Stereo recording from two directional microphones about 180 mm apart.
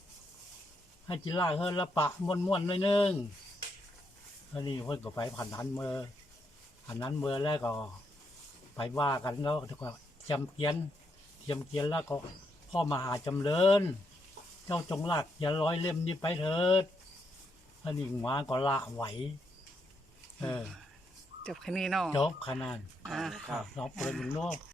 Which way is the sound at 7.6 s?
10° left (ahead or behind).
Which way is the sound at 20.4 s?
5° left (ahead or behind).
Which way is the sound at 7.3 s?
25° left (ahead or behind).